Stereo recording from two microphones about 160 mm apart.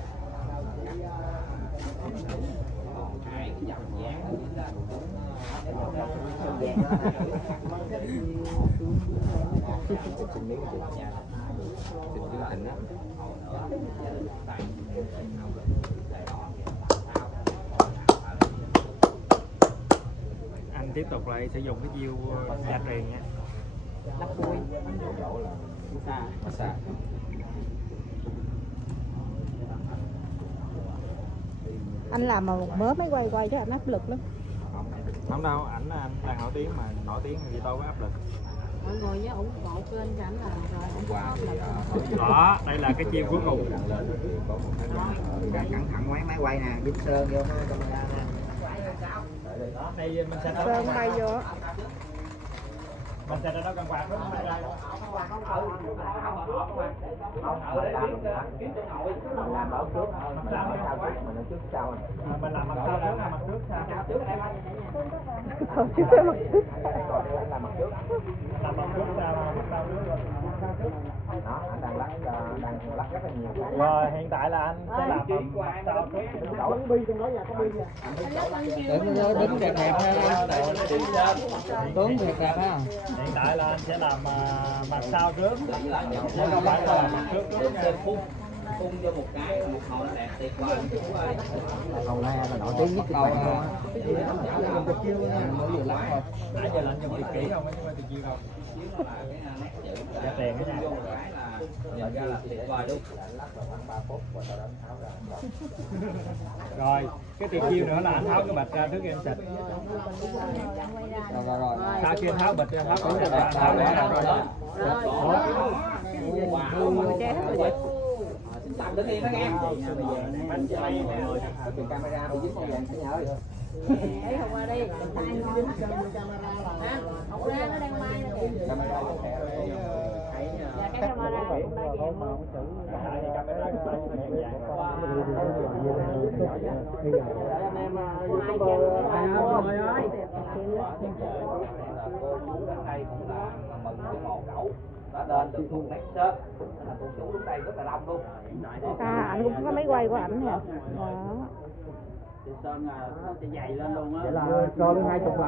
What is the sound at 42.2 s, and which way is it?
Speech, 55° left (ahead or behind).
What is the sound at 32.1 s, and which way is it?
Speech, 25° right (ahead or behind).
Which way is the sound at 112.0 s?
90° right.